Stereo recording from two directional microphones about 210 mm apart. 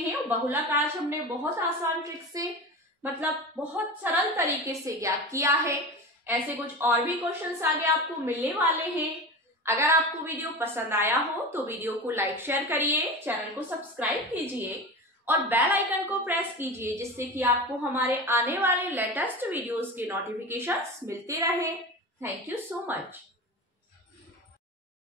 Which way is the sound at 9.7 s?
10° right (ahead or behind).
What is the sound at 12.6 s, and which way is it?
A woman's voice, 10° right (ahead or behind).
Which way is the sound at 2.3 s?
15° right (ahead or behind).